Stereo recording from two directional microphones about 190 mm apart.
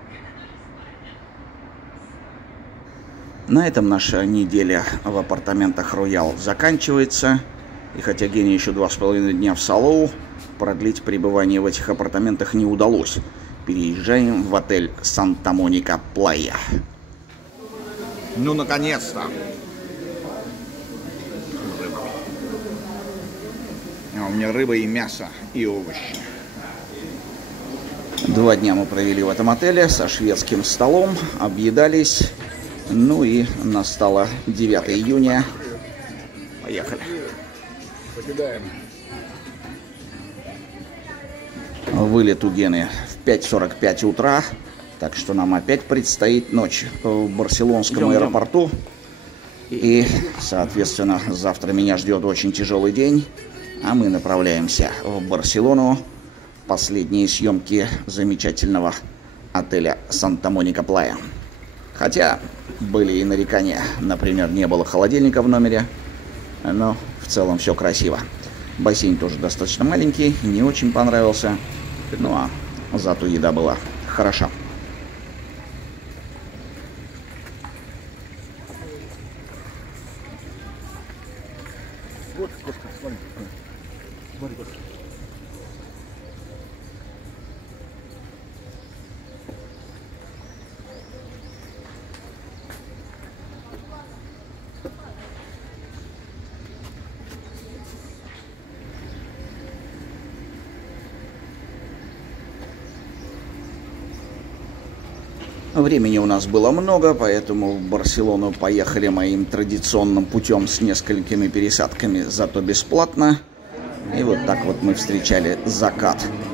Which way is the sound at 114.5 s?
25° right (ahead or behind).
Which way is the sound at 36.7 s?
5° right (ahead or behind).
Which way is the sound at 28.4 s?
25° right (ahead or behind).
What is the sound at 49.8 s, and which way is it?
Speech, 25° right (ahead or behind).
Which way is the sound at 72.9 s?
20° right (ahead or behind).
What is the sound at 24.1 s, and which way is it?
Speech, centre (ahead or behind).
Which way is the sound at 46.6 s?
20° right (ahead or behind).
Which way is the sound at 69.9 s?
20° right (ahead or behind).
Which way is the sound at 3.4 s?
30° right (ahead or behind).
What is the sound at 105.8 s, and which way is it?
Speech, 30° right (ahead or behind).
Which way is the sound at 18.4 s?
Centre (ahead or behind).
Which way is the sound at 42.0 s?
25° right (ahead or behind).